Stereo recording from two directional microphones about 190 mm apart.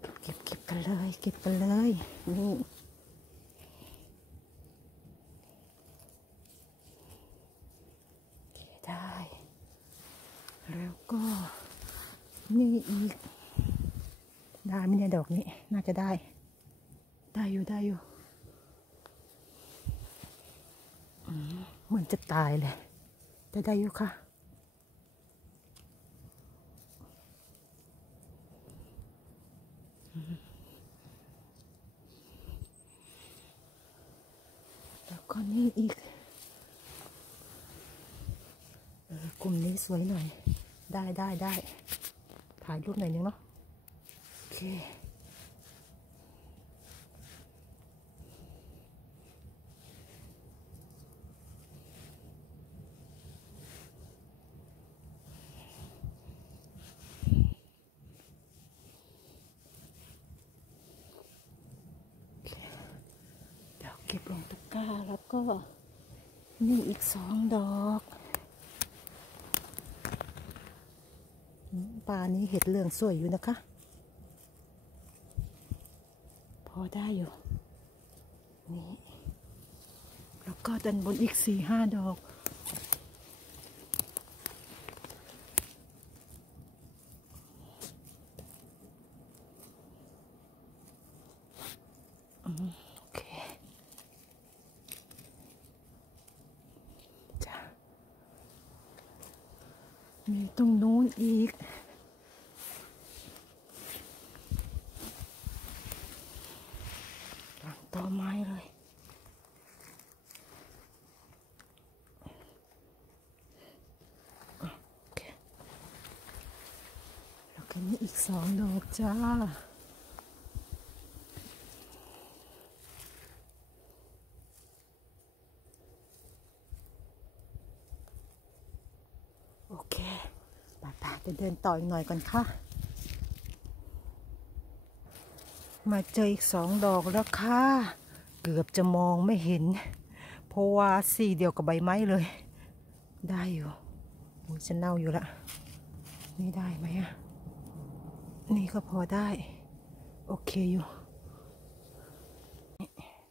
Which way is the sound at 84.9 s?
45° left (ahead or behind).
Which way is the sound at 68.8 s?
55° left (ahead or behind).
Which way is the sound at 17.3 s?
5° left (ahead or behind).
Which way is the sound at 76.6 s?
20° left (ahead or behind).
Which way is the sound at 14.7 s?
10° left (ahead or behind).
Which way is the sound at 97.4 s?
15° left (ahead or behind).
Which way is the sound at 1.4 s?
15° left (ahead or behind).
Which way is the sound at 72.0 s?
15° left (ahead or behind).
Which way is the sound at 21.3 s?
5° left (ahead or behind).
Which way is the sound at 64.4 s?
35° left (ahead or behind).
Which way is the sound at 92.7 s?
Centre (ahead or behind).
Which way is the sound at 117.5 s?
20° left (ahead or behind).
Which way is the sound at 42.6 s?
10° left (ahead or behind).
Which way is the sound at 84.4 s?
50° left (ahead or behind).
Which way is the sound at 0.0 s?
15° left (ahead or behind).